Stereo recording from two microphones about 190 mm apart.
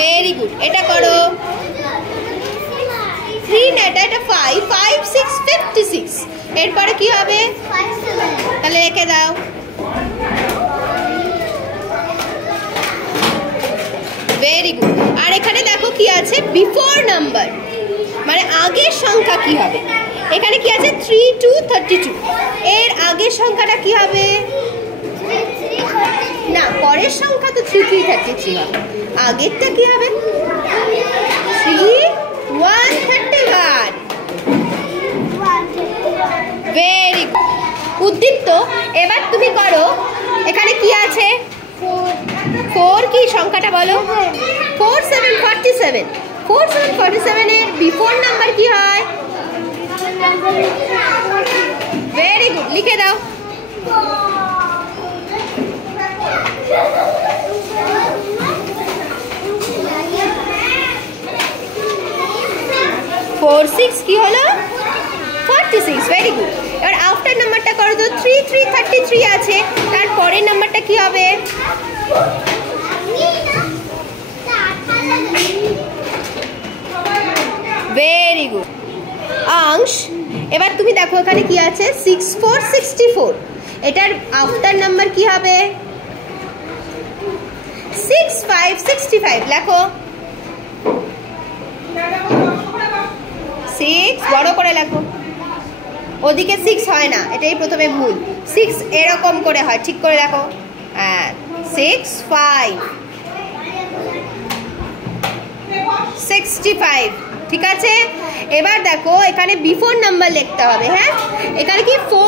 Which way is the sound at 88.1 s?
55° right (ahead or behind).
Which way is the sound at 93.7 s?
30° right (ahead or behind).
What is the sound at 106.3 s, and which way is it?
A woman's voice, 45° right (ahead or behind).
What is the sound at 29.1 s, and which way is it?
A woman's voice, 60° right (ahead or behind).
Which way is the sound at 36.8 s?
40° right (ahead or behind).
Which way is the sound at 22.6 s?
50° right (ahead or behind).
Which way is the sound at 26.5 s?
55° right (ahead or behind).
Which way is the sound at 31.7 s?
55° right (ahead or behind).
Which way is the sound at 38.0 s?
30° right (ahead or behind).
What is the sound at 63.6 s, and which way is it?
A woman's voice, 35° right (ahead or behind).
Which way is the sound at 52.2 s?
60° right (ahead or behind).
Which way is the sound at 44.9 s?
55° right (ahead or behind).